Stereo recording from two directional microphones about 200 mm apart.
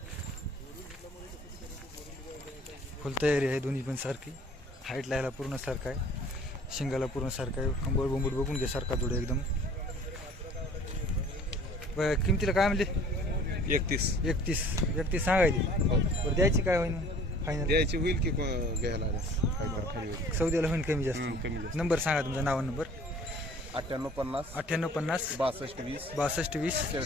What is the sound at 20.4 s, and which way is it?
A man's voice, 10° right (ahead or behind).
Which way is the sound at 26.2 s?
5° right (ahead or behind).